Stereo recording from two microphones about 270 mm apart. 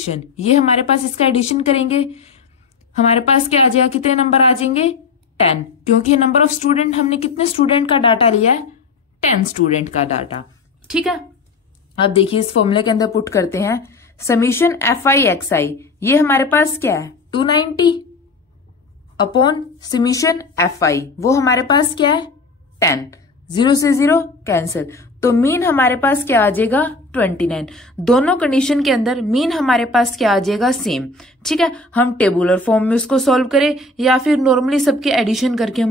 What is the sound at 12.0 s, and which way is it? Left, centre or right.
Speech, left.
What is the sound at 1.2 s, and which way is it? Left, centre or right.
A woman's voice, left.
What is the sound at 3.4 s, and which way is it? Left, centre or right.
A woman's voice, left.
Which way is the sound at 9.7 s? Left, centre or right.
Left.